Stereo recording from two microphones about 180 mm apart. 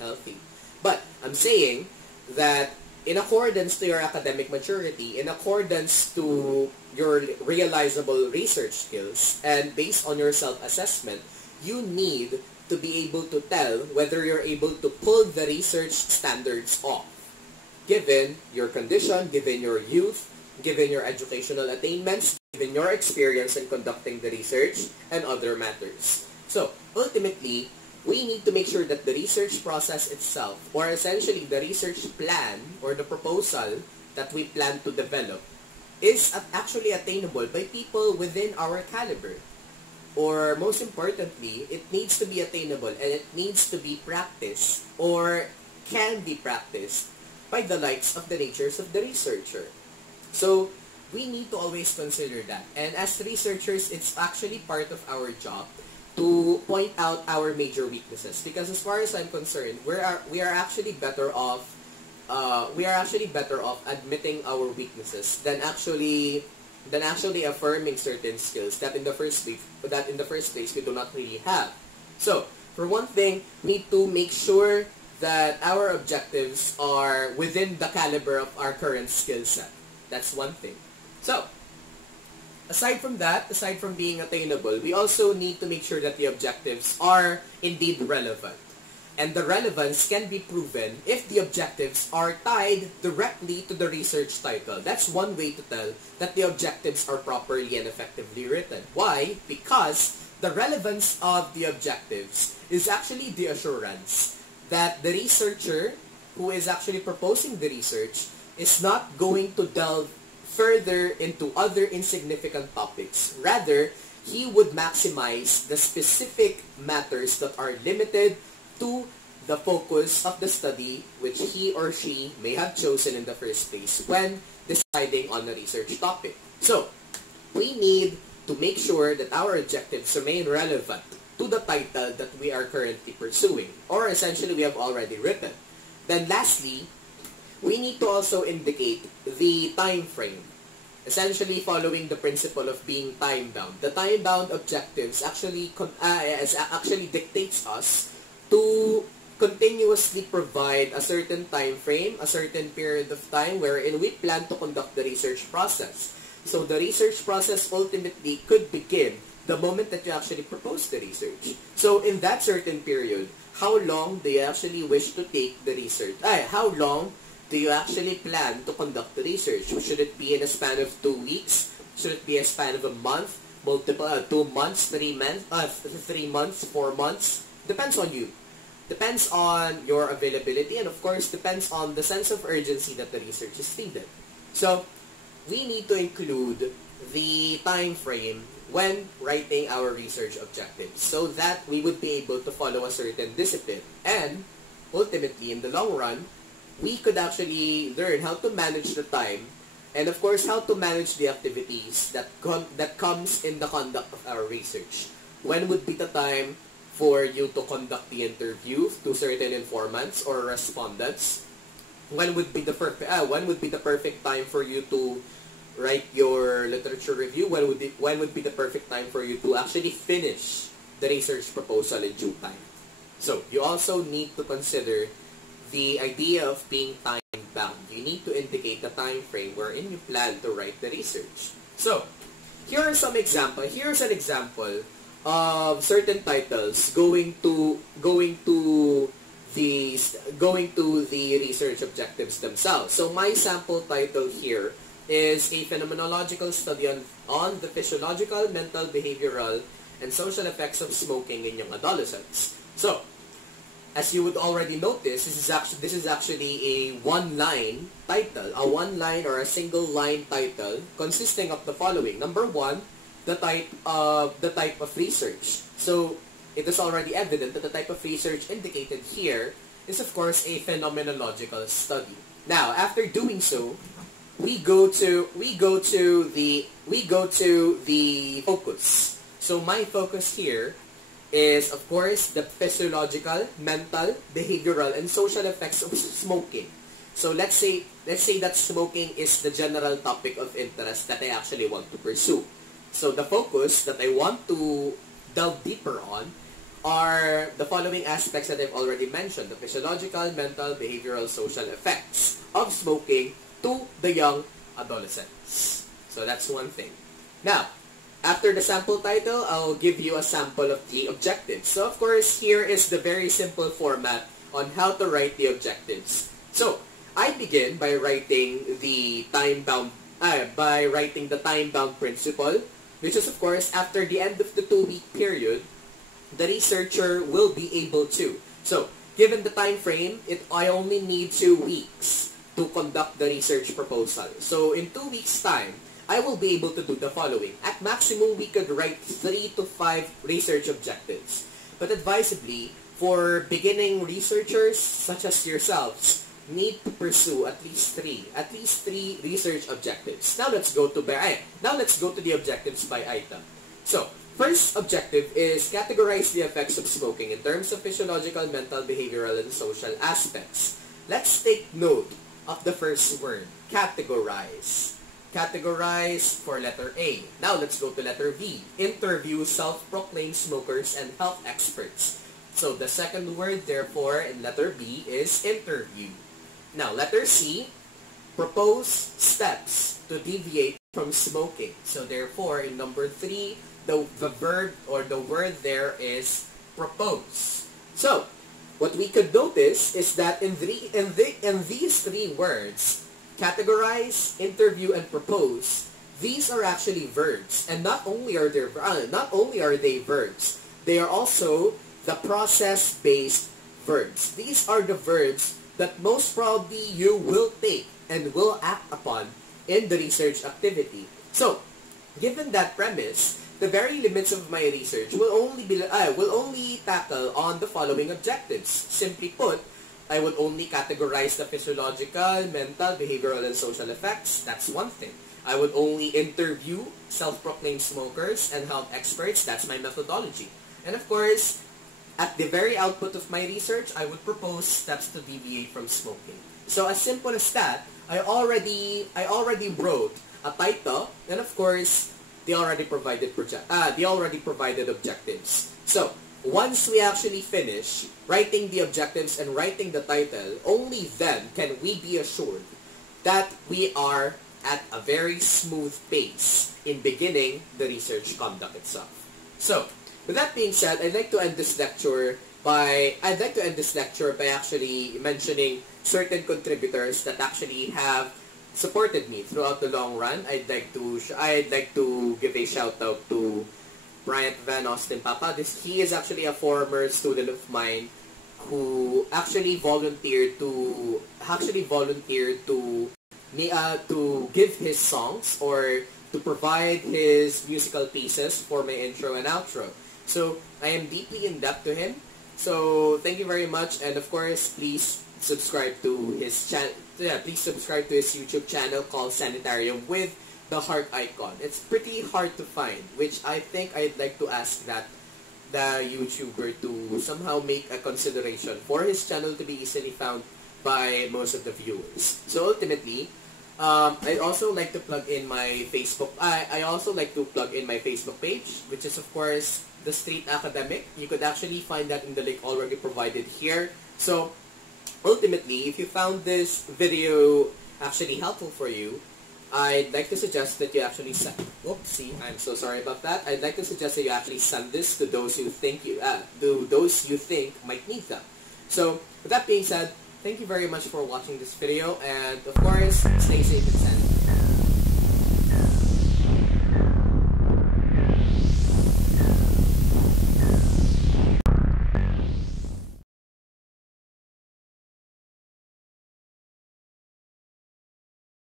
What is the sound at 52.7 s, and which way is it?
Speech, 15° left (ahead or behind).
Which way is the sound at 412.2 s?
15° left (ahead or behind).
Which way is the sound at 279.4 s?
15° left (ahead or behind).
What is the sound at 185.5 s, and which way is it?
Speech, 15° left (ahead or behind).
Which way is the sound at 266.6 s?
15° left (ahead or behind).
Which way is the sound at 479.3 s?
15° left (ahead or behind).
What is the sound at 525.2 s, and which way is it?
Speech, 15° left (ahead or behind).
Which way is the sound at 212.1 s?
15° left (ahead or behind).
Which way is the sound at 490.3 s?
15° left (ahead or behind).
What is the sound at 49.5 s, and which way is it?
Speech, 15° left (ahead or behind).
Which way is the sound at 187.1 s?
15° left (ahead or behind).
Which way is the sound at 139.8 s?
15° left (ahead or behind).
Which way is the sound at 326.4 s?
15° left (ahead or behind).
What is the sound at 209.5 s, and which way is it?
Speech, 15° left (ahead or behind).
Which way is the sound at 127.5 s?
15° left (ahead or behind).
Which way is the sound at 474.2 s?
15° left (ahead or behind).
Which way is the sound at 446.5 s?
15° left (ahead or behind).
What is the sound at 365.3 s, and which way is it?
Speech, 15° left (ahead or behind).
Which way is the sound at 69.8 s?
15° left (ahead or behind).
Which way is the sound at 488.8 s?
15° left (ahead or behind).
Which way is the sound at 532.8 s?
15° left (ahead or behind).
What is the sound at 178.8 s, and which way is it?
Speech, 15° left (ahead or behind).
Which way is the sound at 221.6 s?
15° left (ahead or behind).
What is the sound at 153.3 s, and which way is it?
Speech, 15° left (ahead or behind).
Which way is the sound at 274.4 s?
15° left (ahead or behind).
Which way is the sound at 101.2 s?
15° left (ahead or behind).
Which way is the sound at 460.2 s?
15° left (ahead or behind).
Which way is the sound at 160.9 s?
15° left (ahead or behind).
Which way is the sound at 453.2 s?
15° left (ahead or behind).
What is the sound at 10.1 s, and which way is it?
Speech, 15° left (ahead or behind).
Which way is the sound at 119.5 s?
15° left (ahead or behind).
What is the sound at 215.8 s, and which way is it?
Speech, 15° left (ahead or behind).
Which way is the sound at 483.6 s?
15° left (ahead or behind).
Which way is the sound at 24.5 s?
15° left (ahead or behind).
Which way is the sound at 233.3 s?
15° left (ahead or behind).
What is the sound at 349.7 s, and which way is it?
Speech, 15° left (ahead or behind).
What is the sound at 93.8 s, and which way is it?
Speech, 15° left (ahead or behind).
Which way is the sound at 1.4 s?
15° left (ahead or behind).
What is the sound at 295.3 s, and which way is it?
Speech, 15° left (ahead or behind).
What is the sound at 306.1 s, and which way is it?
Speech, 15° left (ahead or behind).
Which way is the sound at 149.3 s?
15° left (ahead or behind).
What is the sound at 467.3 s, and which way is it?
Speech, 15° left (ahead or behind).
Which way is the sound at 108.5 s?
15° left (ahead or behind).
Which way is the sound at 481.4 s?
15° left (ahead or behind).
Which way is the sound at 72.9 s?
15° left (ahead or behind).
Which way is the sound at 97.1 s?
25° left (ahead or behind).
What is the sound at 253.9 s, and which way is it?
Speech, 15° left (ahead or behind).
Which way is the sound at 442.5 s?
15° left (ahead or behind).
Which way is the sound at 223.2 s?
15° left (ahead or behind).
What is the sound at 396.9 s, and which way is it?
Speech, 15° left (ahead or behind).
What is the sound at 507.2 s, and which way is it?
Speech, 15° left (ahead or behind).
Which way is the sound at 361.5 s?
15° left (ahead or behind).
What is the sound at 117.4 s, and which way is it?
Speech, 15° left (ahead or behind).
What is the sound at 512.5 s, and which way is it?
Speech, 15° left (ahead or behind).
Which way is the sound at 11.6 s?
15° left (ahead or behind).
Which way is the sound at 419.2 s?
15° left (ahead or behind).